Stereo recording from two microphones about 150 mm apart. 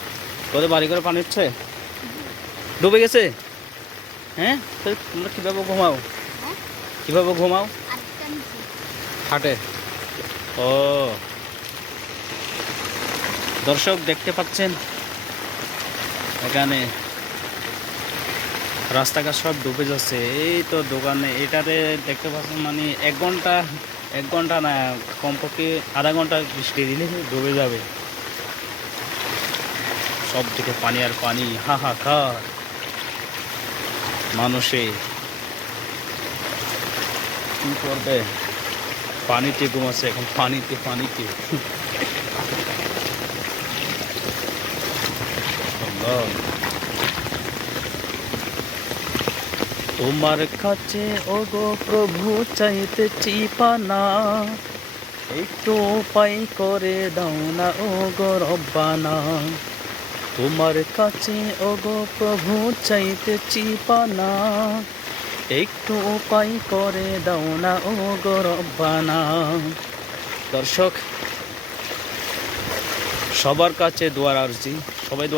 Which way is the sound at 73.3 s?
10° right (ahead or behind).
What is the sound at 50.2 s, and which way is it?
Speech, 5° right (ahead or behind).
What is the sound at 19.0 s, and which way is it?
Speech, 5° left (ahead or behind).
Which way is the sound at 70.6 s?
15° left (ahead or behind).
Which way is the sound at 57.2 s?
Centre (ahead or behind).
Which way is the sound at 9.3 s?
10° left (ahead or behind).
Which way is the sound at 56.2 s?
5° right (ahead or behind).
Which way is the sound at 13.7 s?
10° right (ahead or behind).